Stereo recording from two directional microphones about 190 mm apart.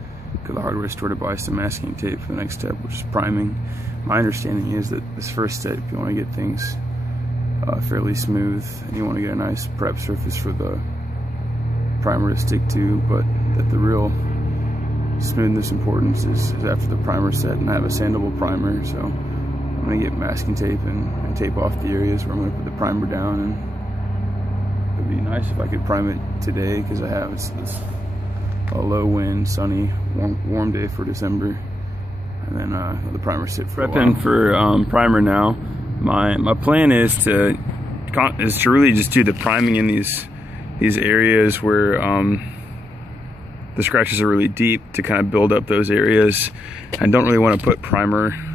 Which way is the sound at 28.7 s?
15° right (ahead or behind).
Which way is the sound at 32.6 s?
15° right (ahead or behind).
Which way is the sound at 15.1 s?
15° right (ahead or behind).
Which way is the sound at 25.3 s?
10° right (ahead or behind).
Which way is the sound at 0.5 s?
15° right (ahead or behind).